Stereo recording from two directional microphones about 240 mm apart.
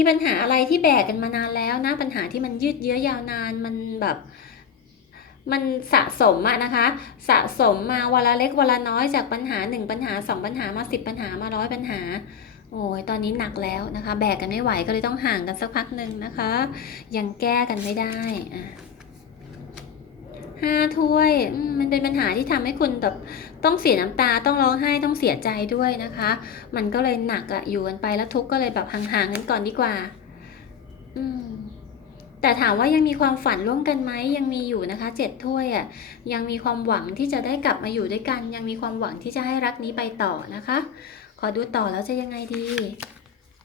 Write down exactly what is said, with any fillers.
มีปัญหาอะไรที่แบกกันมานานแล้วนะปัญหาที่มันยืดเยื้อยาวนานมันแบบมันสะสมอะนะคะสะสมมาวันละเล็กวันละน้อยจากปัญหาหนึ่งปัญหาสองปัญหามาสิบปัญหามาร้อยปัญหาโอ้ยตอนนี้หนักแล้วนะคะแบกกันไม่ไหวก็เลยต้องห่างกันสักพักหนึ่งนะคะยังแก้กันไม่ได้อ่ะห้าถ้วยมันเป็นปัญหาที่ทำให้คุณแบบต้องเสียน้ำตาต้องร้องไห้ต้องเสียใจด้วยนะคะมันก็เลยหนักอะอยู่กันไปแล้วทุกข์ก็เลยแบบห่างๆกันก่อนดีกว่าอืมแต่ถามว่ายังมีความฝันร่วมกันไหมยังมีอยู่นะคะเจ็ดถ้วยอ่ะยังมีความหวังที่จะได้กลับมาอยู่ด้วยกันยังมีความหวังที่จะให้รักนี้ไปต่อนะคะขอดูต่อแล้วจะยังไงดี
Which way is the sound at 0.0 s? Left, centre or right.
Left.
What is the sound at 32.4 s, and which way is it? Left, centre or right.
A woman's voice, left.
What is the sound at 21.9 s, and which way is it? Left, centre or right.
A woman's voice, left.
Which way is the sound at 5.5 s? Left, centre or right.
Left.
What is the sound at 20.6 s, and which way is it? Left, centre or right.
A woman's voice, left.